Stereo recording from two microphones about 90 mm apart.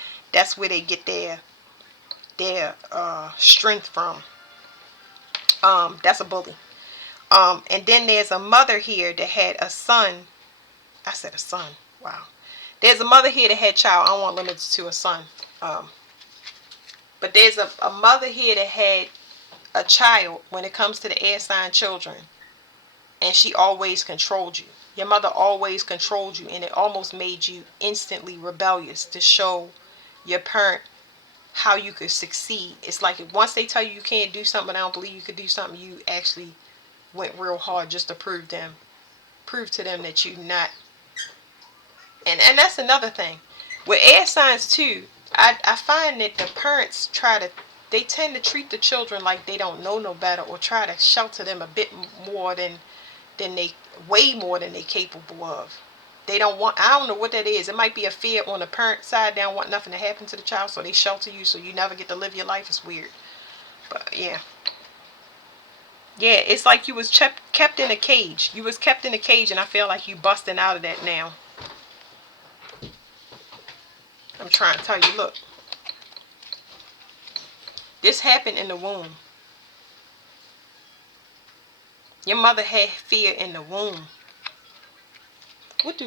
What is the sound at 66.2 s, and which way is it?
Speech, 25° right (ahead or behind).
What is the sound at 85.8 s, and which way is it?
Speech, 50° right (ahead or behind).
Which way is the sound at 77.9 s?
35° right (ahead or behind).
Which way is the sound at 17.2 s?
40° right (ahead or behind).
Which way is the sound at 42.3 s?
30° right (ahead or behind).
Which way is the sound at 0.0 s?
35° right (ahead or behind).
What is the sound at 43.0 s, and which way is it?
Speech, 35° right (ahead or behind).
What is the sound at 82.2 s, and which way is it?
Speech, 35° right (ahead or behind).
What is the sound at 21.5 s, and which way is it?
Speech, 35° right (ahead or behind).